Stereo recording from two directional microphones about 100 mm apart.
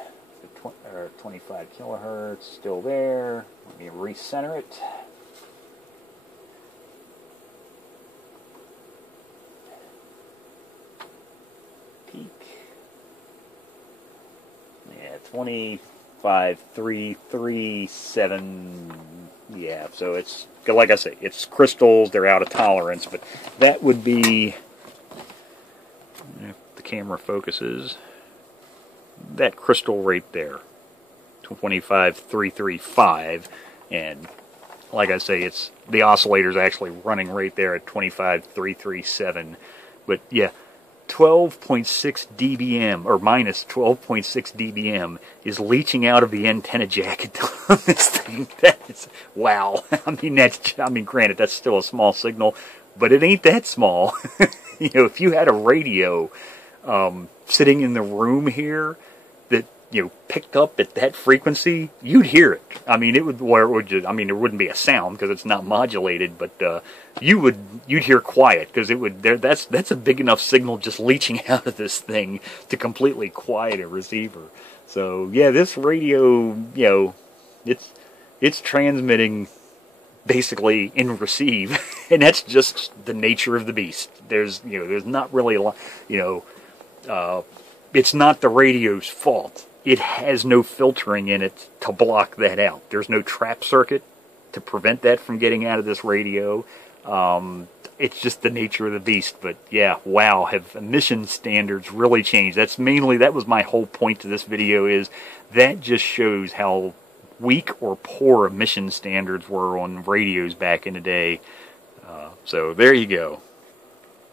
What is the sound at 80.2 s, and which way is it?
Speech, 10° right (ahead or behind).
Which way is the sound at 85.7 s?
30° right (ahead or behind).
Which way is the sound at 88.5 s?
5° left (ahead or behind).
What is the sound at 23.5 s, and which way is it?
Speech, 60° left (ahead or behind).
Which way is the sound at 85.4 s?
15° right (ahead or behind).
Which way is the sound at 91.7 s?
25° right (ahead or behind).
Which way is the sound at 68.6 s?
15° right (ahead or behind).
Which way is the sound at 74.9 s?
25° left (ahead or behind).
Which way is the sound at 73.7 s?
40° left (ahead or behind).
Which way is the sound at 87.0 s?
5° right (ahead or behind).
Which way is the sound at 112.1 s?
5° right (ahead or behind).